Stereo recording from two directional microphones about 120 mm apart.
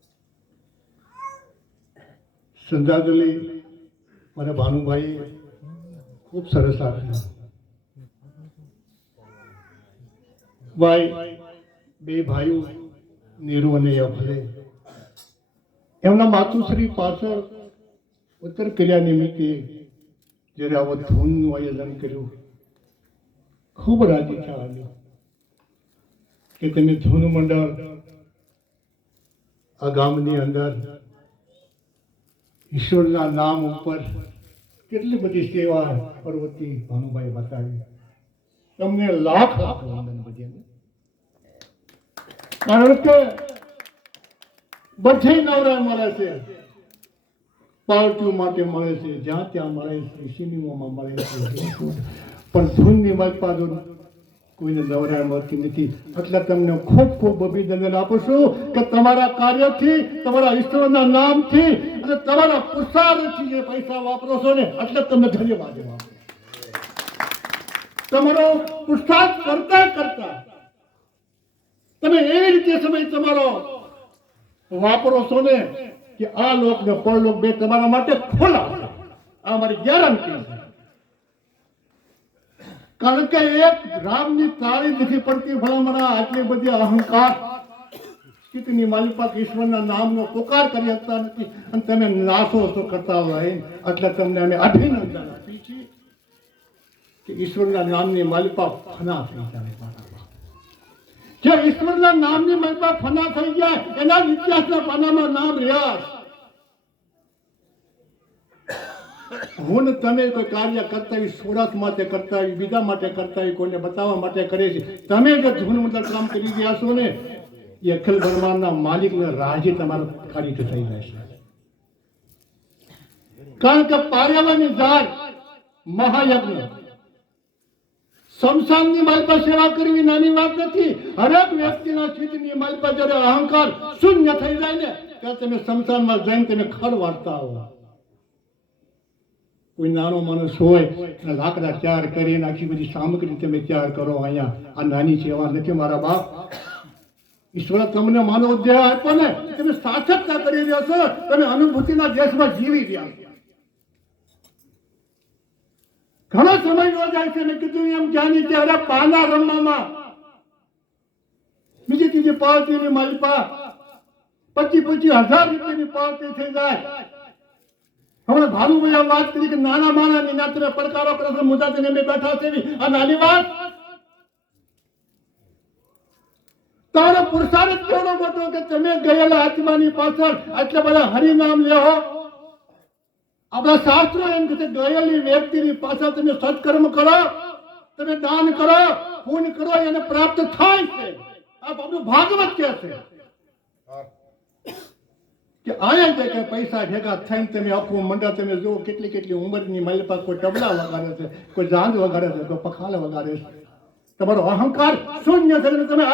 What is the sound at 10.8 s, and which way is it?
A man's voice, 50° left (ahead or behind).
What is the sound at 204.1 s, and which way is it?
A man's voice, 25° left (ahead or behind).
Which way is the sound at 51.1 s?
60° left (ahead or behind).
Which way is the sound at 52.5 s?
40° left (ahead or behind).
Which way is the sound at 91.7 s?
30° left (ahead or behind).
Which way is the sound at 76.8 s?
30° left (ahead or behind).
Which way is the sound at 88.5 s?
30° left (ahead or behind).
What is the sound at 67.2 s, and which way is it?
Applause, 85° left.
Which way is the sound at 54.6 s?
40° left (ahead or behind).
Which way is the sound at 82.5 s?
30° left (ahead or behind).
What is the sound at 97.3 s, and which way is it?
A man's voice, 35° left (ahead or behind).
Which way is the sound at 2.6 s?
30° left (ahead or behind).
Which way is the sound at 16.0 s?
25° right (ahead or behind).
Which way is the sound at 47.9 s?
30° left (ahead or behind).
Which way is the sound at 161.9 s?
30° left (ahead or behind).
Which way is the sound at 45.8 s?
40° left (ahead or behind).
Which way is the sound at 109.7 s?
35° left (ahead or behind).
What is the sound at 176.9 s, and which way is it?
A man's voice, 30° left (ahead or behind).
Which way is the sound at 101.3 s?
40° left (ahead or behind).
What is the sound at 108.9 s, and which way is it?
Cough, 5° right (ahead or behind).